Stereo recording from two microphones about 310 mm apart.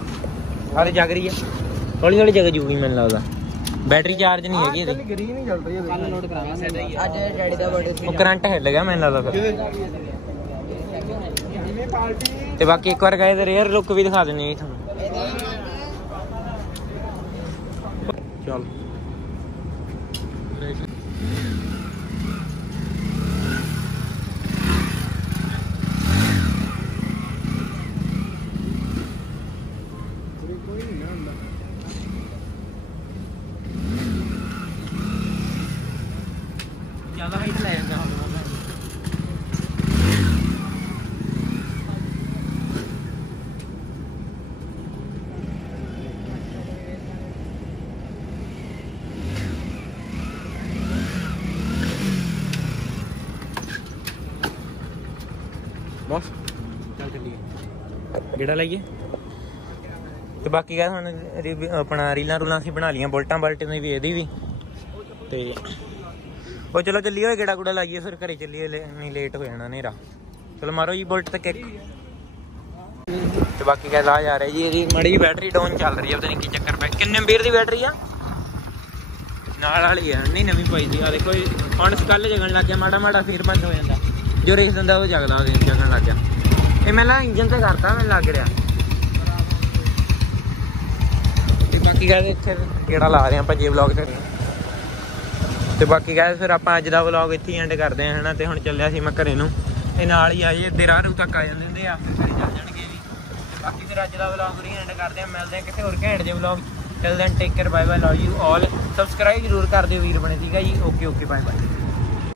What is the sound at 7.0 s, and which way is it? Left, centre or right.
Speech, centre.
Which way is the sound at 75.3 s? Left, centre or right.
Centre.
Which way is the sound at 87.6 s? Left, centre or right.
Left.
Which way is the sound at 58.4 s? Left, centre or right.
Right.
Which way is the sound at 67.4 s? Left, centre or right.
Centre.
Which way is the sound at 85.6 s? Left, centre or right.
Left.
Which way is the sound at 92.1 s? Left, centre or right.
Centre.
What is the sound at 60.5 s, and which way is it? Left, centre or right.
A man's voice, centre.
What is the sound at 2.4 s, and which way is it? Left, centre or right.
Speech, centre.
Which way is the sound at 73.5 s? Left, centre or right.
Centre.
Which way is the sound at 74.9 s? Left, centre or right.
Right.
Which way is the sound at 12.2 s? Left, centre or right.
Centre.